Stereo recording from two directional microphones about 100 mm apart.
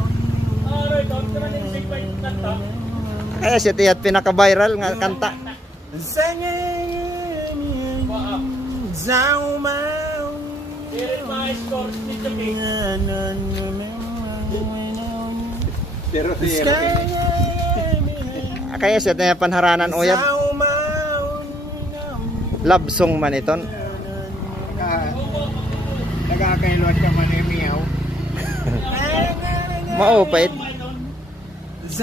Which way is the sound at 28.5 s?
25° right (ahead or behind).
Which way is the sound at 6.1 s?
30° right (ahead or behind).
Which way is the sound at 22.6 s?
5° right (ahead or behind).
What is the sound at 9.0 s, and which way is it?
Music, 30° right (ahead or behind).